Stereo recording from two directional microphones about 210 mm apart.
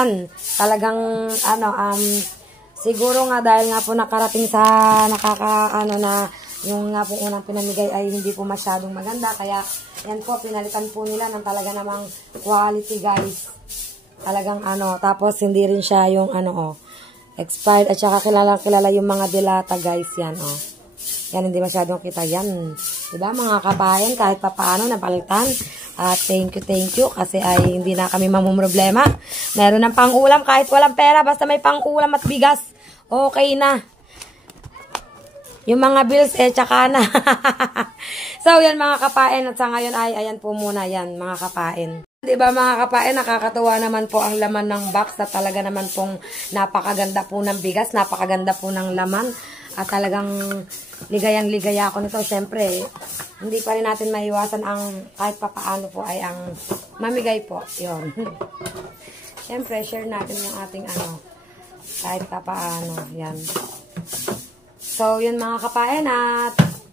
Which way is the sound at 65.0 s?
Centre (ahead or behind).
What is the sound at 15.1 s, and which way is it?
A woman's voice, 35° right (ahead or behind).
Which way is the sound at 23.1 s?
20° right (ahead or behind).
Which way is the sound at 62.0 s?
10° right (ahead or behind).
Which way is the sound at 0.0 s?
Centre (ahead or behind).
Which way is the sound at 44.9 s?
Centre (ahead or behind).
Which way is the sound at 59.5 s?
10° right (ahead or behind).